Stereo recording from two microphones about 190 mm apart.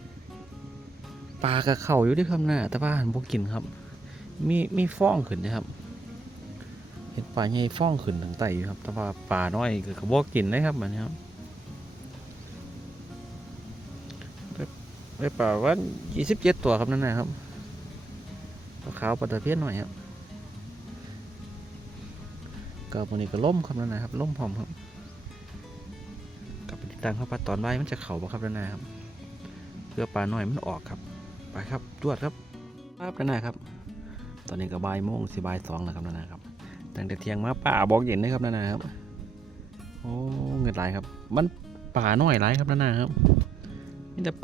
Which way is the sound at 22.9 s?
30° right (ahead or behind).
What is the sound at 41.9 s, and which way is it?
Speech, 45° right (ahead or behind).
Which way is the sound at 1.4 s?
30° right (ahead or behind).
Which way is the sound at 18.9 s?
10° right (ahead or behind).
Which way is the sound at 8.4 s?
10° right (ahead or behind).